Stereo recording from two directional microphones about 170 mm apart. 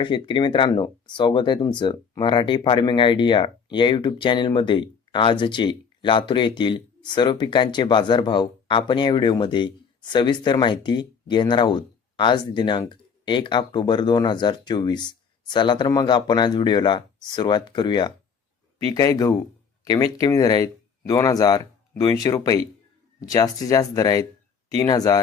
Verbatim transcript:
शेतकरी मित्रांनो, स्वागत आहे तुमचं मराठी फार्मिंग आयडिया या यूट्यूब चॅनलमध्ये। आजचे लातूर येथील सर्व पिकांचे बाजारभाव आपण या व्हिडिओमध्ये सविस्तर माहिती घेणार आहोत। आज दिनांक एक ऑक्टोबर दोन हजार चोवीस। चला तर मग आपण आज व्हिडिओला सुरुवात करूया। पीक आहे गहू। कमीत कमी दर आहेत दोन हजार दोनशे रुपये, जास्तीत जास्त दर आहेत तीन हजार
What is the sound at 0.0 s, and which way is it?
Speech, 30° left (ahead or behind).